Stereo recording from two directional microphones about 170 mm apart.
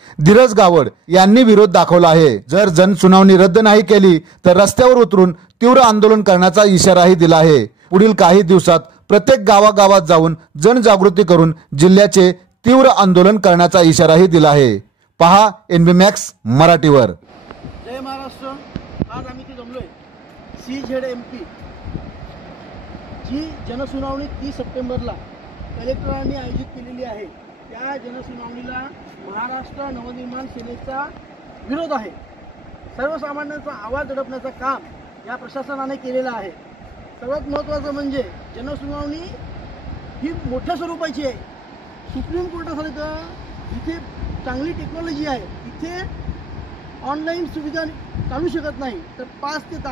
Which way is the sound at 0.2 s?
25° right (ahead or behind).